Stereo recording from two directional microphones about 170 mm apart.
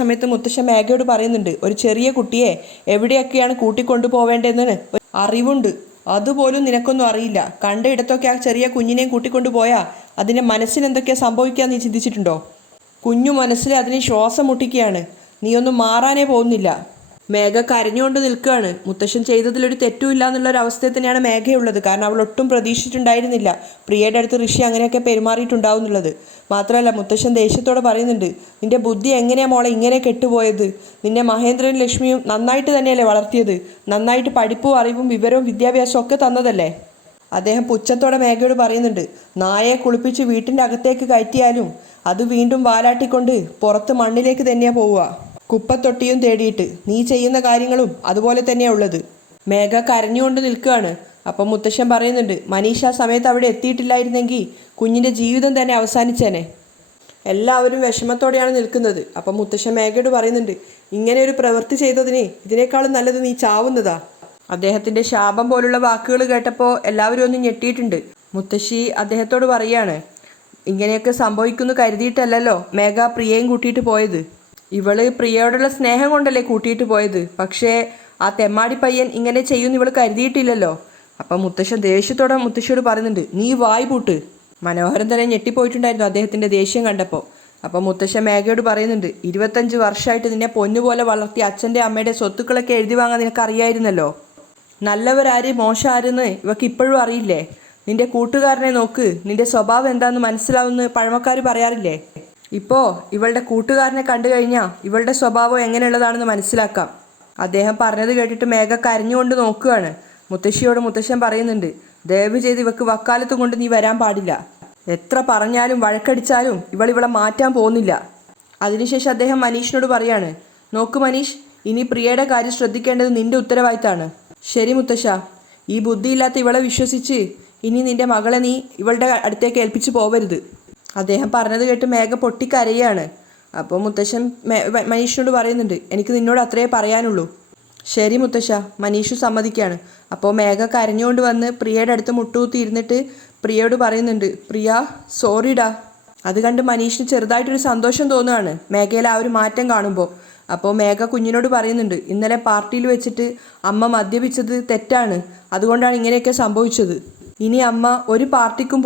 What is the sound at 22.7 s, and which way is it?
Speech, 40° left (ahead or behind).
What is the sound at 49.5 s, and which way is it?
A woman's voice, 35° left (ahead or behind).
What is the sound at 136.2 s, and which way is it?
A woman's voice, 30° left (ahead or behind).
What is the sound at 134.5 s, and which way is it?
Speech, 35° left (ahead or behind).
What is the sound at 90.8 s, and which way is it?
Speech, 30° left (ahead or behind).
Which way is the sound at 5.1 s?
45° left (ahead or behind).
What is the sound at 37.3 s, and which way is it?
Speech, 45° left (ahead or behind).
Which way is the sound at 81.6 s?
15° left (ahead or behind).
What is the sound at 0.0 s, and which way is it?
Speech, 45° left (ahead or behind).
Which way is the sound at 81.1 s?
20° left (ahead or behind).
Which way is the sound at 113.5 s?
25° left (ahead or behind).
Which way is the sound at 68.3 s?
30° left (ahead or behind).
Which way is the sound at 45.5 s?
50° left (ahead or behind).